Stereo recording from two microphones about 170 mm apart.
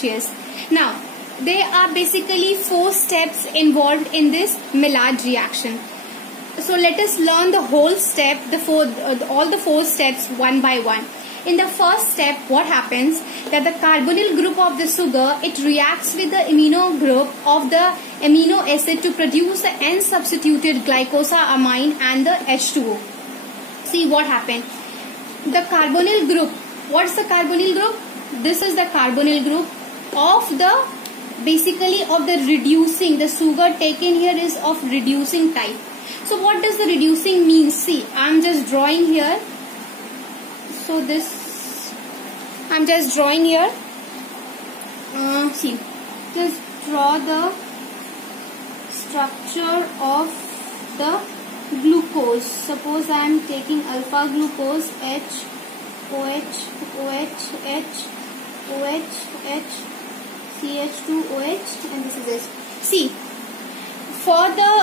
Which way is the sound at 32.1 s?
45° left (ahead or behind).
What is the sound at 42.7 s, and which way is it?
A woman's voice, 45° left (ahead or behind).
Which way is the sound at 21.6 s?
45° left (ahead or behind).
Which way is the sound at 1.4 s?
45° left (ahead or behind).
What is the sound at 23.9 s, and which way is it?
A woman's voice, 45° left (ahead or behind).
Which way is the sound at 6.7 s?
45° left (ahead or behind).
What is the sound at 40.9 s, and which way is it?
A woman's voice, 40° left (ahead or behind).